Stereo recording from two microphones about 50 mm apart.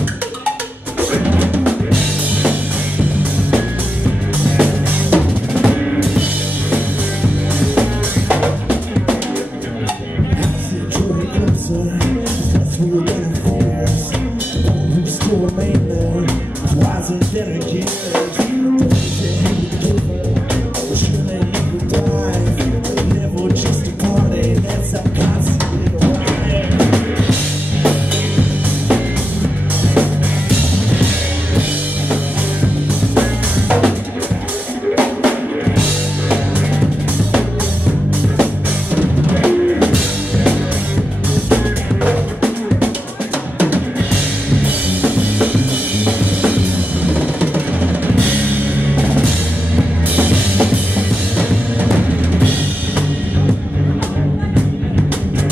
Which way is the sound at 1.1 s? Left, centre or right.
Right.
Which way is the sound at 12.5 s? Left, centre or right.
Right.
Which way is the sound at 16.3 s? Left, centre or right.
Right.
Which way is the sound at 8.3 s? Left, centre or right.
Right.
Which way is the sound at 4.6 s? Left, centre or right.
Right.